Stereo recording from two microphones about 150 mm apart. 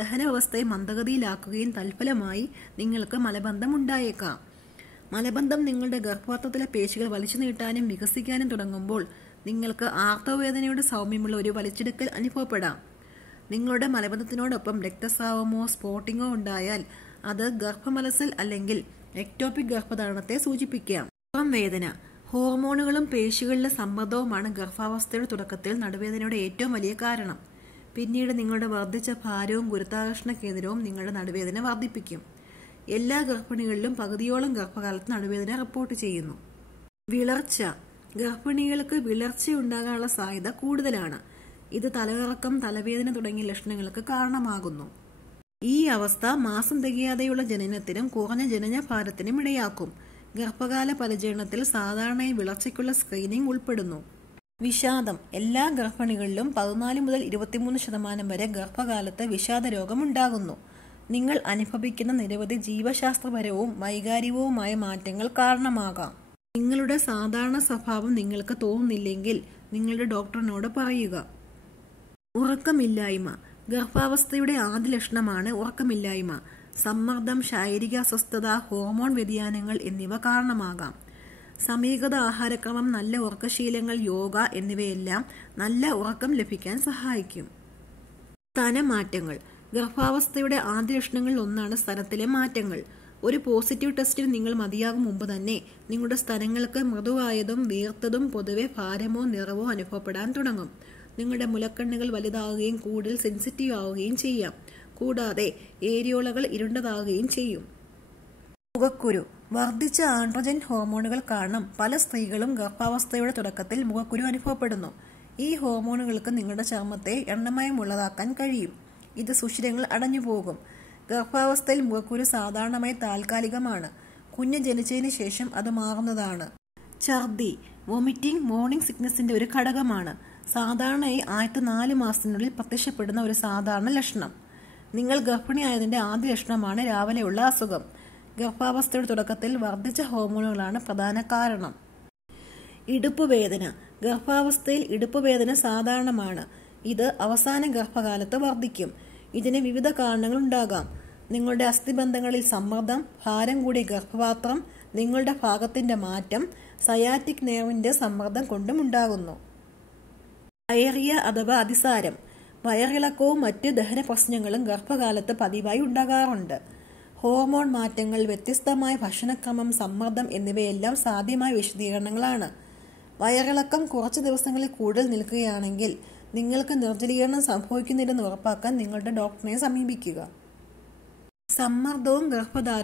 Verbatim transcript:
ദഹനാവസ്ഥയെ മന്ദഗതിയിലാക്കുകയും തൽഫലമായി നിങ്ങൾക്ക് മലബന്ധം ഉണ്ടായേക്കാം. മലബന്ധം നിങ്ങളുടെ ഗർഭപാത്രത്തിലെ പേശികൾ വലിച്ചു നീട്ടാനും വികസിക്കാനും തുടങ്ങുമ്പോൾ നിങ്ങൾക്ക് ആർത്തവവേദനയുടെ സൗമ്യമുള്ള ഒരു വലിച്ചെടുക്കൽ അനുഭവപ്പെടാം. നിങ്ങളുടെ മലബന്ധത്തിനോടൊപ്പം രക്തസ്രാവമോ സ്പോട്ടിങ്ങോ ഉണ്ടായാൽ അത് ഗർഭമലസൽ അല്ലെങ്കിൽ എക്ടോപിക് ഗർഭധാരണത്തെ സൂചിപ്പിക്കാം. വേദന ഹോർമോണുകളും പേശികളിലെ സമ്മർദ്ദവുമാണ് ഗർഭാവസ്ഥയുടെ തുടക്കത്തിൽ നടുവേദനയുടെ ഏറ്റവും വലിയ കാരണം. പിന്നീട് നിങ്ങളുടെ വർദ്ധിച്ച ഭാരവും ഗുരുത്വാകർഷണ കേന്ദ്രവും നിങ്ങളുടെ നടുവേദന വർദ്ധിപ്പിക്കും. എല്ലാ ഗർഭിണികളിലും പകുതിയോളം ഗർഭകാലത്ത് നടുവേദന റിപ്പോർട്ട് ചെയ്യുന്നു. വിളർച്ച ഗർഭിണികൾക്ക് വിളർച്ച ഉണ്ടാകാനുള്ള സാധ്യത കൂടുതലാണ്. ഇത് തലകറക്കം, തലവേദന തുടങ്ങിയ ലക്ഷണങ്ങൾക്ക് കാരണമാകുന്നു. ഈ അവസ്ഥ മാസം തികയാതെയുള്ള ജനനത്തിനും കുറഞ്ഞ ജനനഭാരത്തിനും ഇടയാക്കും. ഗർഭകാല പരിചരണത്തിൽ സാധാരണയായി വിളർച്ചയ്ക്കുള്ള സ്ക്രീനിംഗ് ഉൾപ്പെടുന്നു. വിഷാദം എല്ലാ ഗർഭിണികളിലും പതിനാല് മുതൽ ഇരുപത്തിമൂന്ന് ശതമാനം വരെ ഗർഭകാലത്ത് വിഷാദ രോഗം ഉണ്ടാകുന്നു. നിങ്ങൾ അനുഭവിക്കുന്ന നിരവധി ജീവശാസ്ത്രപരവും വൈകാരികവുമായ മാറ്റങ്ങൾ കാരണമാകാം. നിങ്ങളുടെ സാധാരണ സ്വഭാവം നിങ്ങൾക്ക് തോന്നുന്നില്ലെങ്കിൽ നിങ്ങളുടെ ഡോക്ടറിനോട് പറയുക. ഉറക്കമില്ലായ്മ ഗർഭാവസ്ഥയുടെ ആദ്യ ലക്ഷണമാണ് ഉറക്കമില്ലായ്മ. സമ്മർദ്ദം, ശാരീരിക അസ്വസ്ഥത, ഹോർമോൺ വ്യതിയാനങ്ങൾ എന്നിവ കാരണമാകാം. സമീകൃത ആഹാരക്രമം, നല്ല ഉറക്കശീലങ്ങൾ, യോഗ എന്നിവയെല്ലാം നല്ല ഉറക്കം ലഭിക്കാൻ സഹായിക്കും. സ്തനമാറ്റങ്ങൾ ഗർഭാവസ്ഥയുടെ ആദ്യ ലക്ഷണങ്ങളിൽ ഒന്നാണ് സ്തനത്തിലെ മാറ്റങ്ങൾ. ഒരു പോസിറ്റീവ് ടെസ്റ്റിന് നിങ്ങൾ മതിയാകും മുമ്പ് തന്നെ നിങ്ങളുടെ സ്തനങ്ങൾക്ക് മൃദുവായതും വീർത്തതും പൊതുവെ ഭാരമോ നിറവോ അനുഭവപ്പെടാൻ തുടങ്ങും. നിങ്ങളുടെ മുലക്കണ്ണുകൾ വലുതാവുകയും കൂടുതൽ സെൻസിറ്റീവ് ആവുകയും ചെയ്യാം. കൂടാതെ ഏരിയോളകൾ ഇരുണ്ടതാവുകയും ചെയ്യും. മുഖക്കുരു വർദ്ധിച്ച ആൻഡ്രോജൻ ഹോർമോണുകൾ കാരണം പല സ്ത്രീകളും ഗർഭാവസ്ഥയുടെ തുടക്കത്തിൽ മുഖക്കുരു അനുഭവപ്പെടുന്നു. ഈ ഹോർമോണുകൾക്ക് നിങ്ങളുടെ ചർമ്മത്തെ എണ്ണമയമുള്ളതാക്കാൻ കഴിയും. ഇത് സുഷിരങ്ങൾ അടഞ്ഞു പോകും. ഗർഭാവസ്ഥയിൽ മുഖക്കുരു സാധാരണമായി താൽക്കാലികമാണ്. കുഞ്ഞ് ജനിച്ചതിന് ശേഷം അത് മാറുന്നതാണ്. ഛർദി വോമിറ്റിംഗ് മോർണിംഗ് സിക്നസിന്റെ ഒരു ഘടകമാണ്. സാധാരണയായി ആദ്യത്തെ നാല് മാസത്തിനുള്ളിൽ പ്രത്യക്ഷപ്പെടുന്ന ഒരു സാധാരണ ലക്ഷണം. നിങ്ങൾ ഗർഭിണിയായതിന്റെ ആദ്യ ലക്ഷണമാണ് രാവിലെയുള്ള അസുഖം. ഗർഭാവസ്ഥയുടെ തുടക്കത്തിൽ വർദ്ധിച്ച ഹോർമോണുകളാണ് പ്രധാന കാരണം. ഇടുപ്പ് വേദന ഗർഭാവസ്ഥയിൽ ഇടുപ്പ് വേദന സാധാരണമാണ്. ഇത് അവസാന ഗർഭകാലത്ത് വർദ്ധിക്കും. ഇതിന് വിവിധ കാരണങ്ങൾ ഉണ്ടാകാം. നിങ്ങളുടെ അസ്ഥിബന്ധങ്ങളിൽ സമ്മർദ്ദം, ഭാരം കൂടിയ ഗർഭപാത്രം, നിങ്ങളുടെ ഭാഗത്തിന്റെ മാറ്റം, സയാറ്റിക് നെർവിന്റെ സമ്മർദ്ദം കൊണ്ടും ഉണ്ടാകുന്നു. ഡയറിയ അഥവാ അതിസാരം വയറിളക്കവും മറ്റ് ദഹന പ്രശ്നങ്ങളും ഗർഭകാലത്ത് പതിവായി ഉണ്ടാകാറുണ്ട്. ഹോർമോൺ മാറ്റങ്ങൾ, വ്യത്യസ്തമായ ഭക്ഷണക്രമം, സമ്മർദ്ദം എന്നിവയെല്ലാം സാധ്യമായ വിശദീകരണങ്ങളാണ്. വയറിളക്കം കുറച്ച് ദിവസങ്ങളിൽ കൂടുതൽ നിൽക്കുകയാണെങ്കിൽ നിങ്ങൾക്ക് നിർജ്ജലീകരണം സംഭവിക്കുന്നില്ലെന്ന് ഉറപ്പാക്കാൻ നിങ്ങളുടെ ഡോക്ടറിനെ സമീപിക്കുക. സമ്മർദ്ദവും ഗർഭധാരണവും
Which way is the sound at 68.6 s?
5° left (ahead or behind).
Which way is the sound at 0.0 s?
15° left (ahead or behind).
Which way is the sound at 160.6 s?
10° left (ahead or behind).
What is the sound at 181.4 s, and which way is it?
A woman's voice, 15° left (ahead or behind).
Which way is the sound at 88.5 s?
10° left (ahead or behind).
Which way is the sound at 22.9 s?
10° left (ahead or behind).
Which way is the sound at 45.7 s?
10° left (ahead or behind).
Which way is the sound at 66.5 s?
Centre (ahead or behind).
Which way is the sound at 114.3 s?
15° left (ahead or behind).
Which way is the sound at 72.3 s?
10° left (ahead or behind).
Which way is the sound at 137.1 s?
10° left (ahead or behind).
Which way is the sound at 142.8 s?
10° left (ahead or behind).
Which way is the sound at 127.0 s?
10° left (ahead or behind).